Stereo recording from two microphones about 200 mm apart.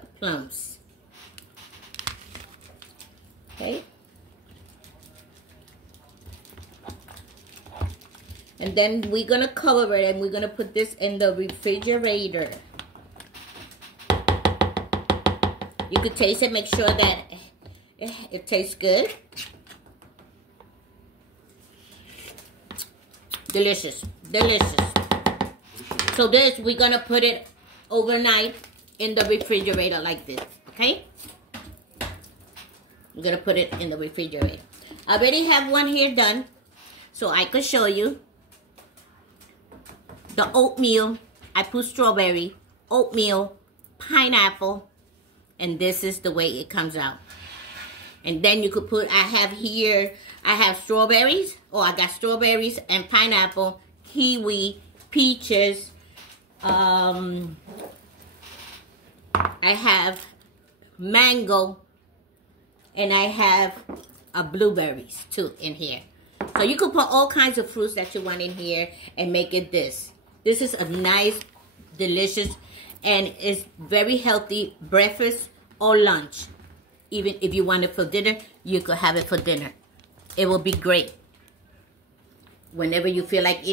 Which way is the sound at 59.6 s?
25° left (ahead or behind).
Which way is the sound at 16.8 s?
25° left (ahead or behind).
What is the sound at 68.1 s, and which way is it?
Speech, 25° left (ahead or behind).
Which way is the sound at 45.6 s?
30° left (ahead or behind).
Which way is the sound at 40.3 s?
25° left (ahead or behind).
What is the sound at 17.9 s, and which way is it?
Speech, 25° left (ahead or behind).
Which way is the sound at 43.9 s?
25° left (ahead or behind).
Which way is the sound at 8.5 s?
20° left (ahead or behind).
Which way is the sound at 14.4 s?
60° right (ahead or behind).